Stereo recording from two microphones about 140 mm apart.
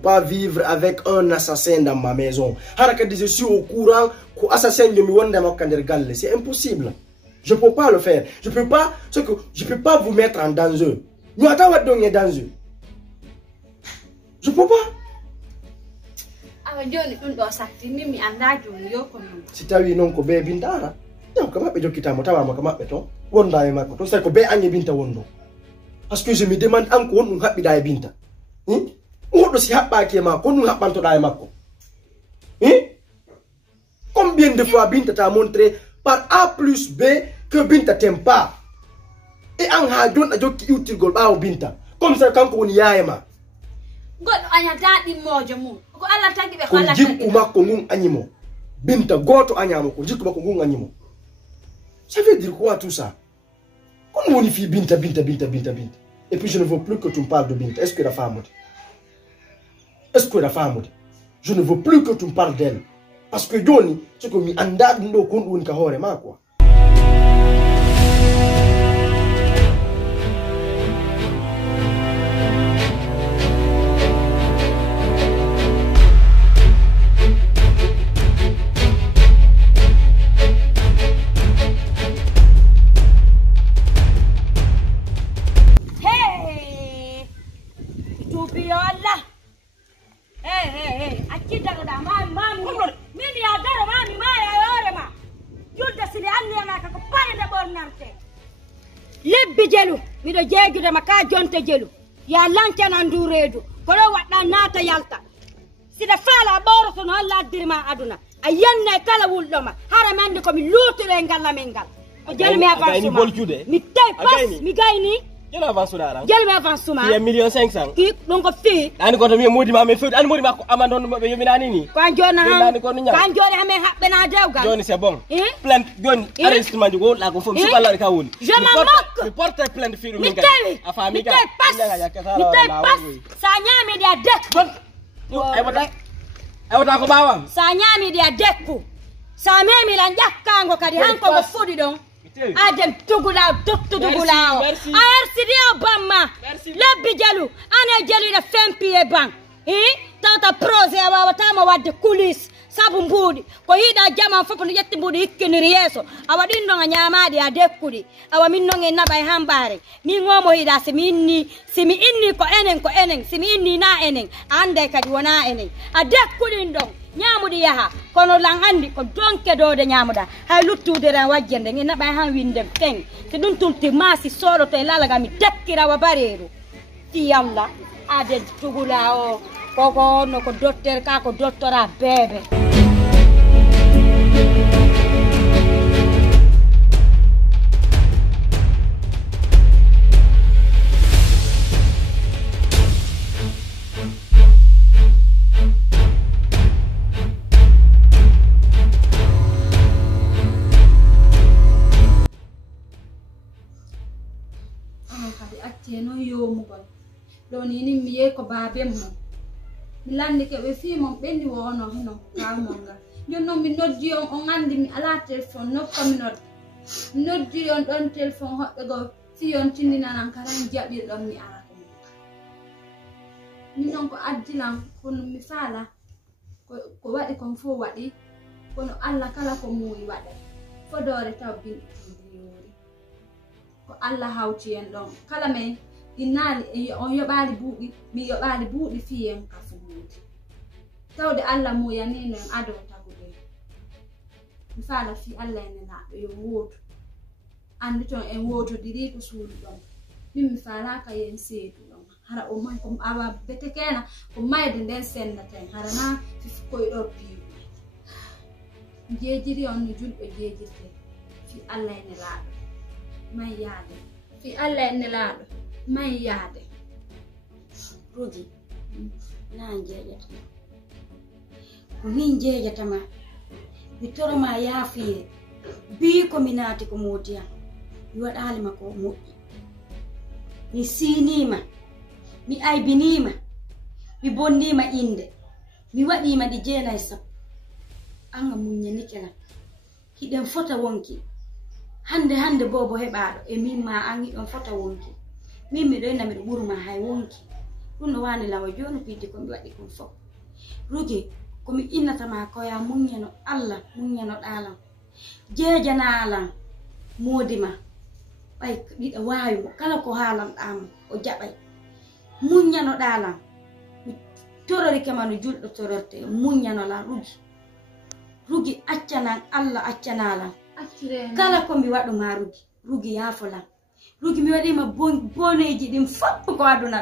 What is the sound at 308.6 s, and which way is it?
A woman's voice, 30° right (ahead or behind).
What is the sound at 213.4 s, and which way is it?
A woman's voice, 25° left (ahead or behind).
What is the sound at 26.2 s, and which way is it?
A man's voice, 5° left (ahead or behind).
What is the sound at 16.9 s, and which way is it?
A woman's voice, 25° right (ahead or behind).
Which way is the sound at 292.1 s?
30° right (ahead or behind).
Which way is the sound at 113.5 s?
60° right (ahead or behind).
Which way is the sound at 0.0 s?
10° left (ahead or behind).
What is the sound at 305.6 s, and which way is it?
A woman's voice, 30° right (ahead or behind).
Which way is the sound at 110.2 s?
70° right (ahead or behind).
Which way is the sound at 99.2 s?
80° right.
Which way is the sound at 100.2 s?
70° right (ahead or behind).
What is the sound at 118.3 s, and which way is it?
A woman's voice, 60° right (ahead or behind).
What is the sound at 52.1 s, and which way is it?
Speech, 5° left (ahead or behind).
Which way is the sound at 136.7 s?
25° right (ahead or behind).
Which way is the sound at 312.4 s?
30° right (ahead or behind).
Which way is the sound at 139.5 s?
65° right (ahead or behind).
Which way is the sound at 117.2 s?
5° right (ahead or behind).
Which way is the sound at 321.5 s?
25° right (ahead or behind).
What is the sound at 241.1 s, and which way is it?
A woman's voice, 25° left (ahead or behind).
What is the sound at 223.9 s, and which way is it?
A woman's voice, 20° left (ahead or behind).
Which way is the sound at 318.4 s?
30° right (ahead or behind).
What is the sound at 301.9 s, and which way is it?
A woman's voice, 30° right (ahead or behind).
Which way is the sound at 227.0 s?
25° left (ahead or behind).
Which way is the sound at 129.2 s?
5° left (ahead or behind).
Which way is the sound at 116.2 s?
70° right (ahead or behind).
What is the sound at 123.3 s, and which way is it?
Speech, 75° right (ahead or behind).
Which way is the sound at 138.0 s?
50° right (ahead or behind).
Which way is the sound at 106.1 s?
65° right (ahead or behind).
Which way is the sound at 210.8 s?
25° left (ahead or behind).